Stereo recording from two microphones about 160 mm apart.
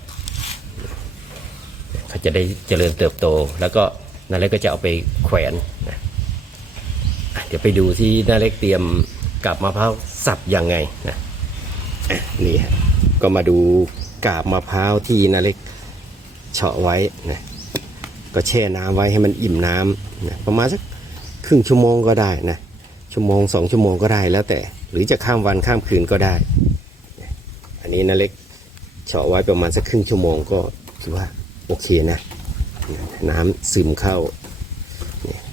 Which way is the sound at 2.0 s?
10° right (ahead or behind).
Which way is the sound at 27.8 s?
20° right (ahead or behind).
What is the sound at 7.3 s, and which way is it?
Speech, 10° right (ahead or behind).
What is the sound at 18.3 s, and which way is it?
Speech, 20° right (ahead or behind).